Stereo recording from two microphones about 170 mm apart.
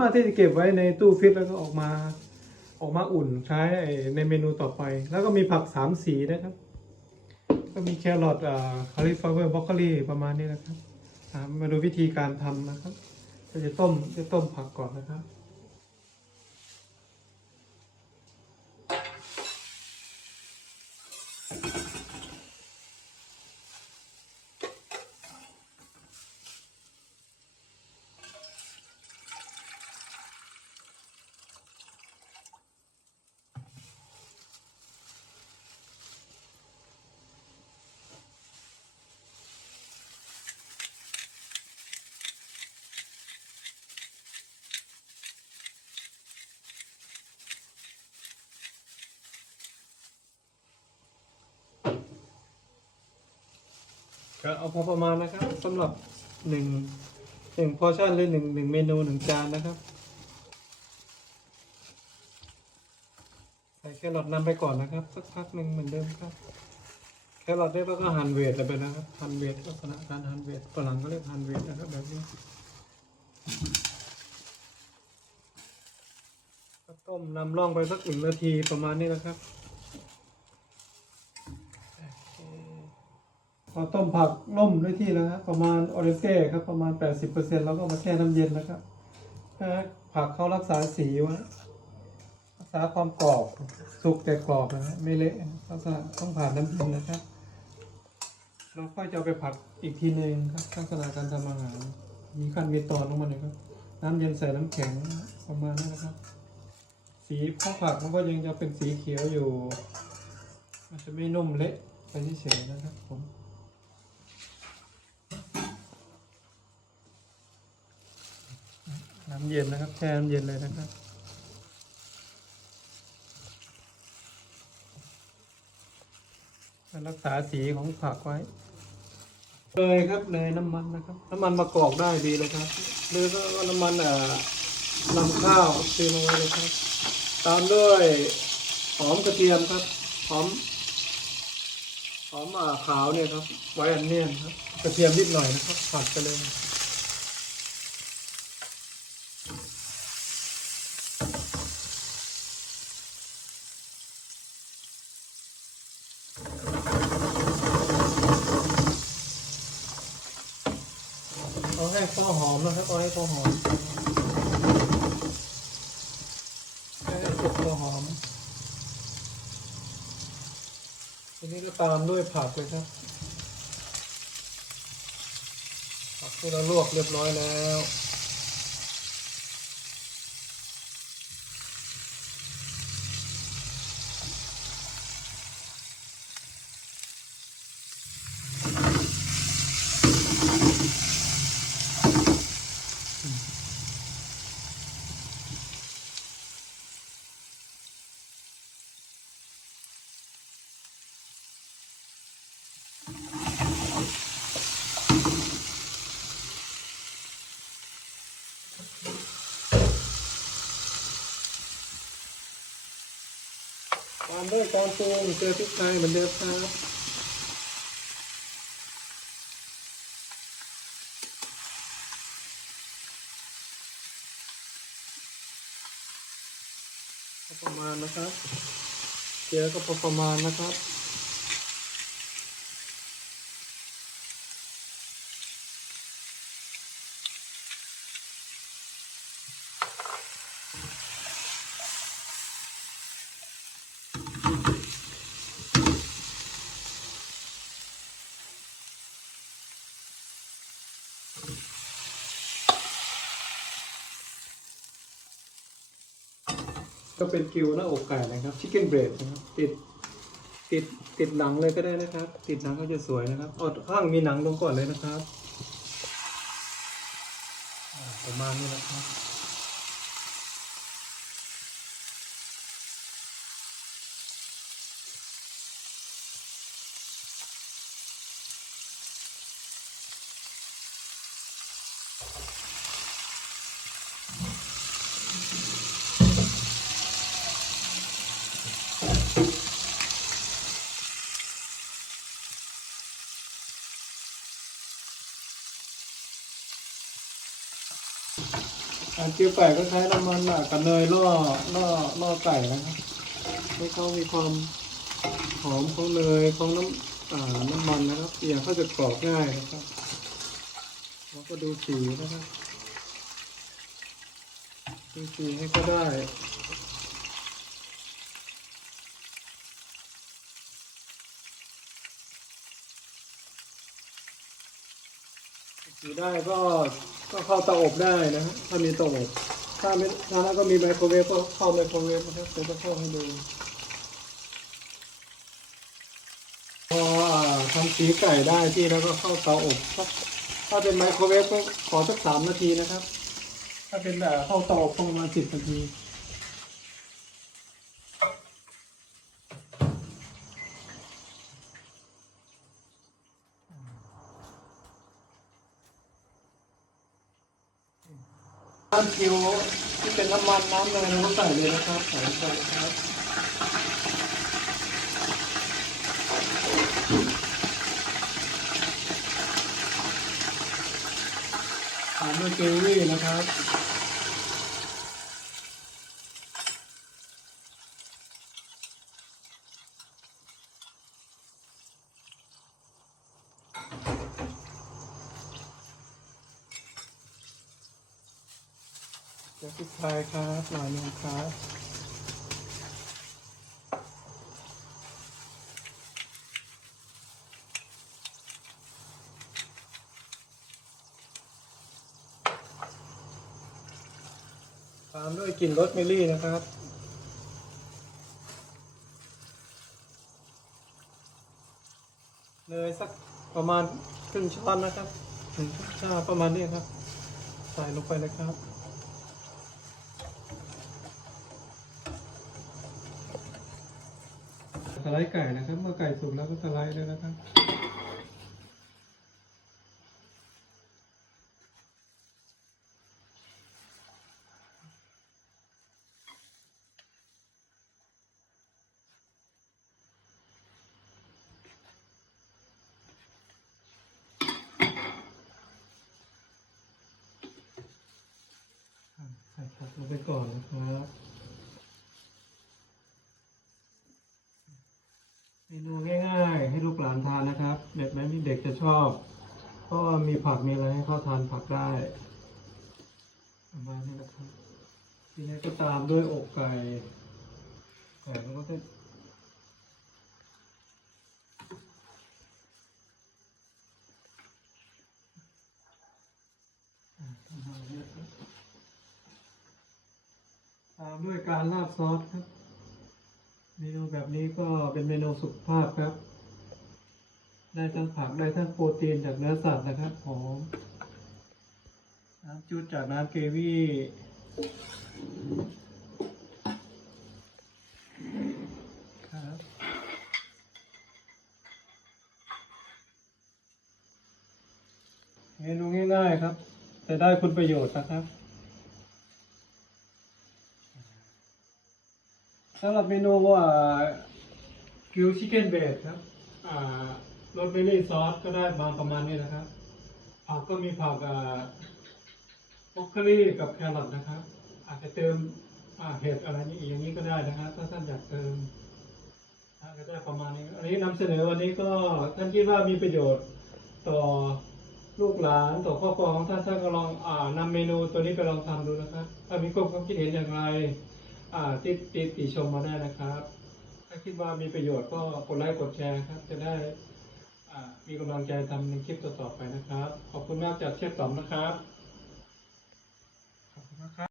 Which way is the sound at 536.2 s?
35° left (ahead or behind).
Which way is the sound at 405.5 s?
Centre (ahead or behind).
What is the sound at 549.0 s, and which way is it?
A man's voice, 10° left (ahead or behind).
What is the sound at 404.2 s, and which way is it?
Water, 20° right (ahead or behind).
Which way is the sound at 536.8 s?
10° left (ahead or behind).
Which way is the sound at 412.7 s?
Centre (ahead or behind).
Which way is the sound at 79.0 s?
50° left (ahead or behind).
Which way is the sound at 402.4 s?
Centre (ahead or behind).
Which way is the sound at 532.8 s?
10° left (ahead or behind).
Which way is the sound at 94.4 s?
20° right (ahead or behind).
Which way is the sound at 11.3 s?
Centre (ahead or behind).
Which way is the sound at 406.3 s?
20° right (ahead or behind).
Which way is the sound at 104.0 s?
30° right (ahead or behind).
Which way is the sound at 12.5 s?
20° right (ahead or behind).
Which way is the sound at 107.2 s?
25° right (ahead or behind).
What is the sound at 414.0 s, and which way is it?
Speech, 5° right (ahead or behind).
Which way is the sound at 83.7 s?
10° right (ahead or behind).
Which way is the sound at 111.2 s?
25° right (ahead or behind).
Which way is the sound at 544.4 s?
10° left (ahead or behind).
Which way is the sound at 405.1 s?
20° right (ahead or behind).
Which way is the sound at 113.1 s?
35° right (ahead or behind).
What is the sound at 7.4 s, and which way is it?
Speech, 5° right (ahead or behind).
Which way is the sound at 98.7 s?
10° right (ahead or behind).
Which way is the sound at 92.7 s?
20° right (ahead or behind).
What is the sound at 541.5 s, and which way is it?
A man's voice, 10° left (ahead or behind).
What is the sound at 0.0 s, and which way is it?
Speech, 10° right (ahead or behind).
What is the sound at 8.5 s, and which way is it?
Speech, 10° right (ahead or behind).